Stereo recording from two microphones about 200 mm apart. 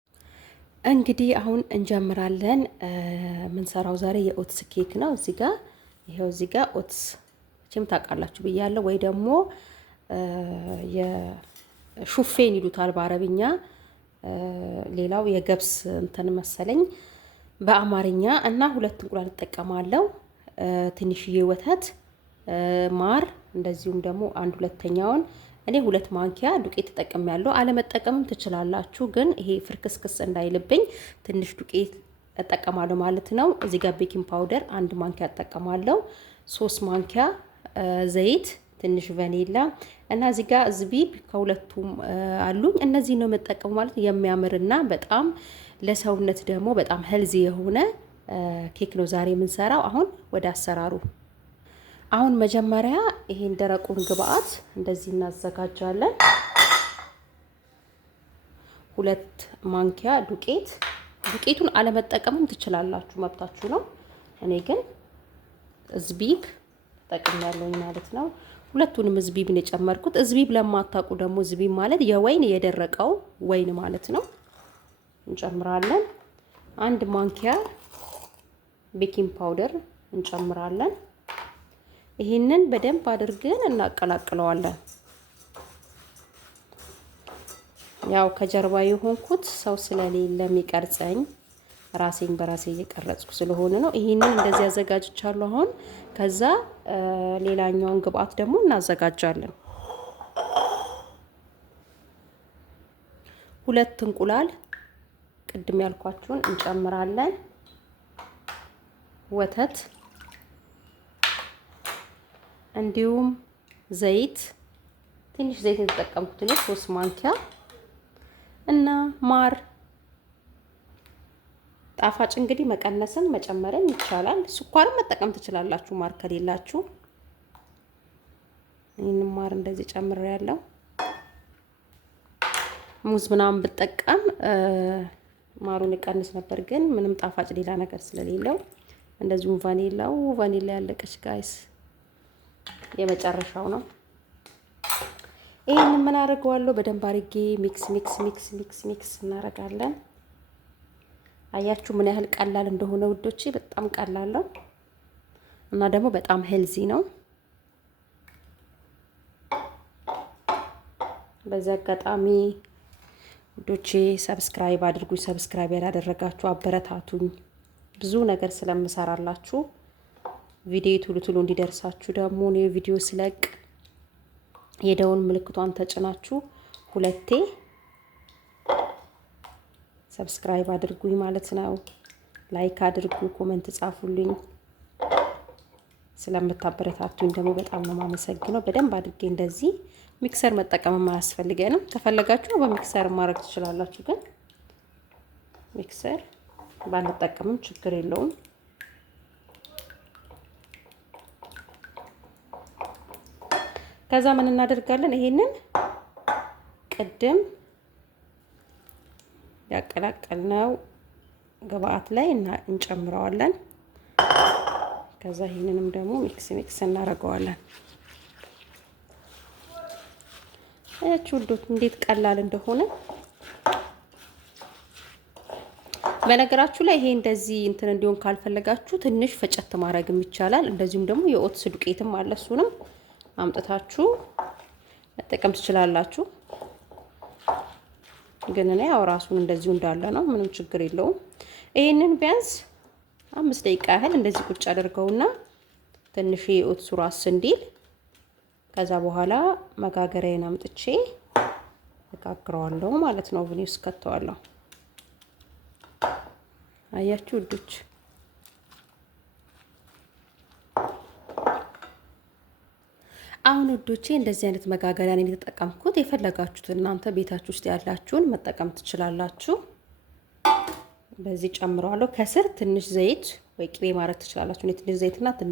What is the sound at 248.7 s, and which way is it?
Speech, 30° right (ahead or behind).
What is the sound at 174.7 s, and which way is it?
Speech, 30° right (ahead or behind).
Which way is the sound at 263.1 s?
35° right (ahead or behind).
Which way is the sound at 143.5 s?
15° right (ahead or behind).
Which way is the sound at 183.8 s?
25° right (ahead or behind).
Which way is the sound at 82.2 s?
30° right (ahead or behind).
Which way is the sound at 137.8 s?
35° right (ahead or behind).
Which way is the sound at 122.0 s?
35° right (ahead or behind).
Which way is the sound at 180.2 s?
30° right (ahead or behind).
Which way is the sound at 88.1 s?
25° right (ahead or behind).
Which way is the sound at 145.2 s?
15° right (ahead or behind).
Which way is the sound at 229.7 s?
30° right (ahead or behind).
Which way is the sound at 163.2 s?
45° right (ahead or behind).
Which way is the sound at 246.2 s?
30° right (ahead or behind).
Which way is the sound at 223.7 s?
Centre (ahead or behind).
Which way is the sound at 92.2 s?
30° right (ahead or behind).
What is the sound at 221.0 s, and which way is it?
A woman's voice, 30° right (ahead or behind).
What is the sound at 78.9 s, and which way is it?
A woman's voice, 25° right (ahead or behind).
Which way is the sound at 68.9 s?
25° right (ahead or behind).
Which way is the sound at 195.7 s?
35° right (ahead or behind).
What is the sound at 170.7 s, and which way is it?
Speech, 25° right (ahead or behind).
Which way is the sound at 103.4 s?
30° right (ahead or behind).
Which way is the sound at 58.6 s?
25° right (ahead or behind).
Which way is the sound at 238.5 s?
30° right (ahead or behind).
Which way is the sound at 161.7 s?
20° right (ahead or behind).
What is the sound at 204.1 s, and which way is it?
A woman's voice, 25° right (ahead or behind).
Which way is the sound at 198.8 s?
5° right (ahead or behind).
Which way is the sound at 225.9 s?
30° right (ahead or behind).